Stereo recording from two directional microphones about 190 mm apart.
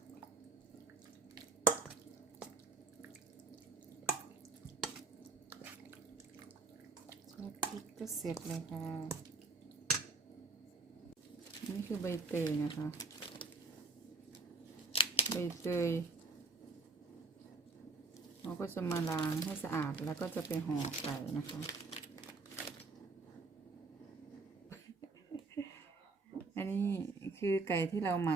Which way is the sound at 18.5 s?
10° left (ahead or behind).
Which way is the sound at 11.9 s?
15° left (ahead or behind).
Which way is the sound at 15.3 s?
15° left (ahead or behind).